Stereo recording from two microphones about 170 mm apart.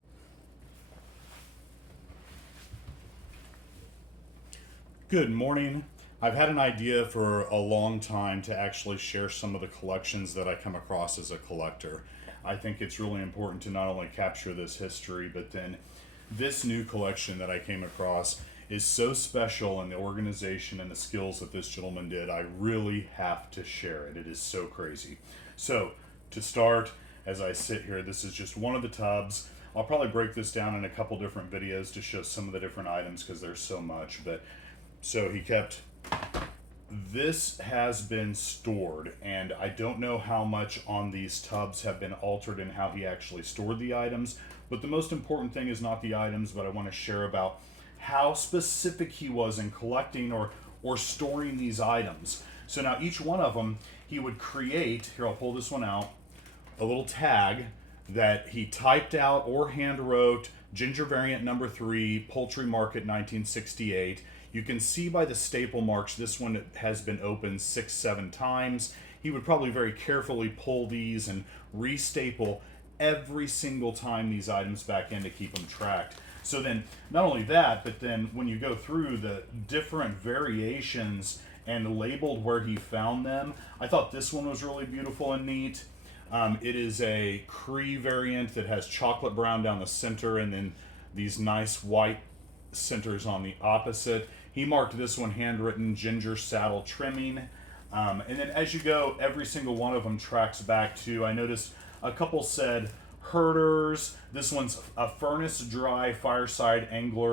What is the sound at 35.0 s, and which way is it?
Speech, 45° left (ahead or behind).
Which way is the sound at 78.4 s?
30° left (ahead or behind).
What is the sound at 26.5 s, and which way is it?
Speech, 40° left (ahead or behind).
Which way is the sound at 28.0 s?
40° left (ahead or behind).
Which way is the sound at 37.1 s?
40° left (ahead or behind).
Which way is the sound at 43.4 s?
45° left (ahead or behind).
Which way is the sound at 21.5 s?
40° left (ahead or behind).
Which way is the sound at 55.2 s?
30° left (ahead or behind).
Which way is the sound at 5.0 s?
45° left (ahead or behind).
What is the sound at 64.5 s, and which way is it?
Speech, 45° left (ahead or behind).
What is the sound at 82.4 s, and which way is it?
Speech, 30° left (ahead or behind).